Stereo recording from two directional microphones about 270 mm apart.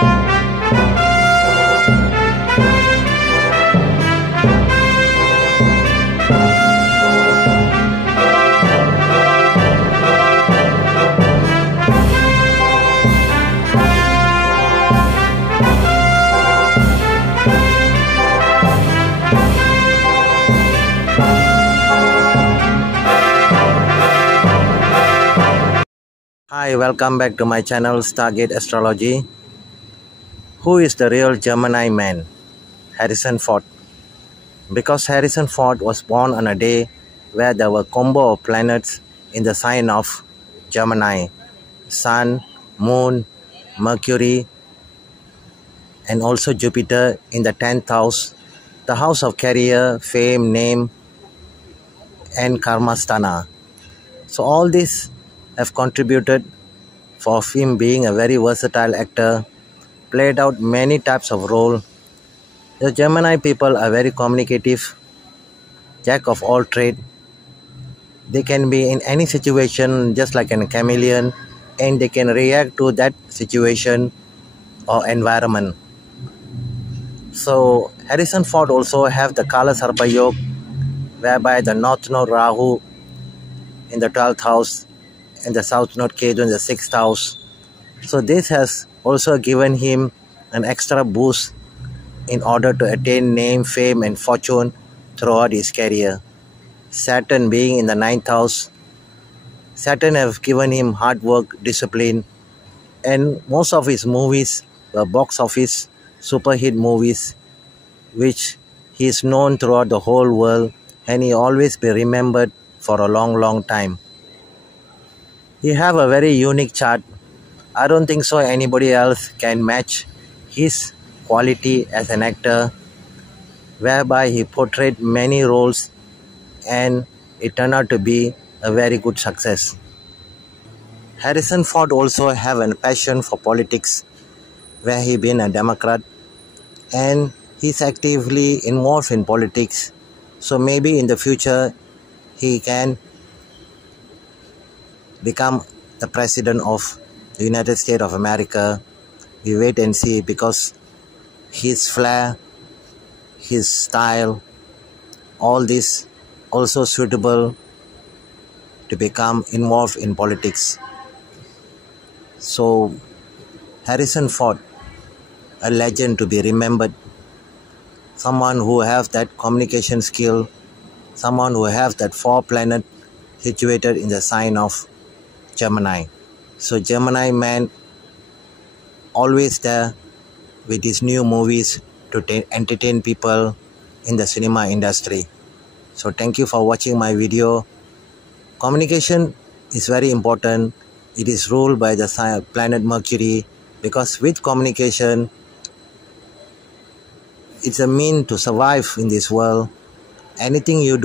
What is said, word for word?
Hi, welcome back to my channel Stargate Astrology. Who is the real Gemini man? Harrison Ford. Because Harrison Ford was born on a day where there were a combo of planets in the sign of Gemini. Sun, Moon, Mercury, and also Jupiter in the tenth house, the house of career, fame, name, and Karmasthana. So all this have contributed for him being a very versatile actor, played out many types of role. The Gemini people are very communicative, jack of all trades. They can be in any situation just like a chameleon, and they can react to that situation or environment. So Harrison Ford also have the Kala Sarpa Yoga, whereby the North Node Rahu in the twelfth house and the South Node Ketu in the sixth house. So this has also given him an extra boost in order to attain name, fame and fortune throughout his career. Saturn being in the ninth house, Saturn have given him hard work, discipline, and most of his movies were box office super hit movies which he is known throughout the whole world, and he always be remembered for a long long time. He have a very unique chart. I don't think so anybody else can match his quality as an actor, whereby he portrayed many roles and it turned out to be a very good success. Harrison Ford also have a passion for politics, where he been a Democrat and he's actively involved in politics. So maybe in the future he can become the president of the United States of America. We wait and see, because his flair, his style, all this also suitable to become involved in politics. So Harrison Ford, a legend to be remembered, someone who have that communication skill, someone who have that four planet situated in the sign of Gemini. So Gemini man always there with his new movies to entertain people in the cinema industry. So thank you for watching my video. Communication is very important. It is ruled by the planet Mercury, because with communication it's a mean to survive in this world. Anything you do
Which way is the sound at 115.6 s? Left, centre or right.
Centre.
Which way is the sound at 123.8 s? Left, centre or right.
Centre.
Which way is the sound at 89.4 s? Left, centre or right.
Centre.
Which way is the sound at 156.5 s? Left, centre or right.
Centre.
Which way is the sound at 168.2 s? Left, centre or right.
Centre.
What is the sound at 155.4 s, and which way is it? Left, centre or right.
Speech, centre.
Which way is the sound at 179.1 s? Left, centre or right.
Centre.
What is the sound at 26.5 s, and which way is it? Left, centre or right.
Speech, centre.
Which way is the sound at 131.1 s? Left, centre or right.
Centre.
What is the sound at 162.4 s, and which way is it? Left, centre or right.
Speech, centre.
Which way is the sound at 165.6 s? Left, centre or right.
Centre.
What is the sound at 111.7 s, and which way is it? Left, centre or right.
Speech, centre.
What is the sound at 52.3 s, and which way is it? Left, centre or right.
Speech, centre.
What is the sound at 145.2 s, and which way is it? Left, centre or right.
Speech, centre.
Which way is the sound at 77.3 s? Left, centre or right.
Centre.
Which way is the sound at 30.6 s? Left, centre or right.
Centre.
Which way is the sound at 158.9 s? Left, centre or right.
Centre.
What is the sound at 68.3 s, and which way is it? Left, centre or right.
Speech, centre.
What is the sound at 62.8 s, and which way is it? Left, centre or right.
Speech, centre.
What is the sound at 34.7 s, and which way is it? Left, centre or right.
Speech, centre.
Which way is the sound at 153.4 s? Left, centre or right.
Centre.